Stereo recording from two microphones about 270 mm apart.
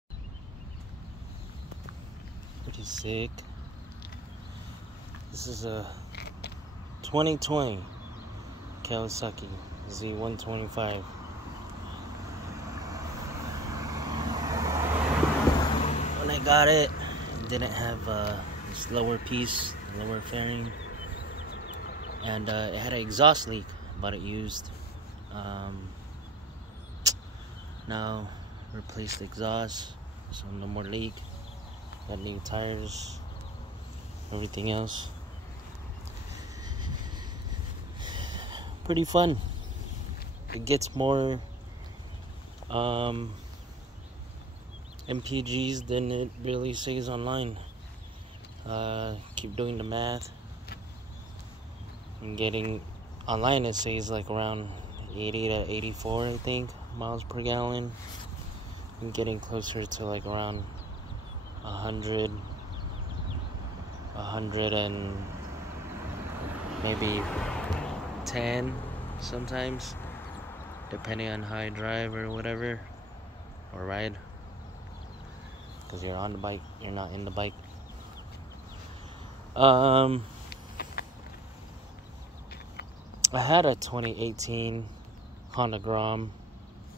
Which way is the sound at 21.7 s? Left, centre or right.
Left.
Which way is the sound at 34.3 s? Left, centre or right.
Centre.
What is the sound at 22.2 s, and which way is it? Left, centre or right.
Speech, centre.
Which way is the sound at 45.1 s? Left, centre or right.
Centre.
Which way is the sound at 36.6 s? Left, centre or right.
Centre.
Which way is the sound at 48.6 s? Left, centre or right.
Centre.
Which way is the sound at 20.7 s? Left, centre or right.
Left.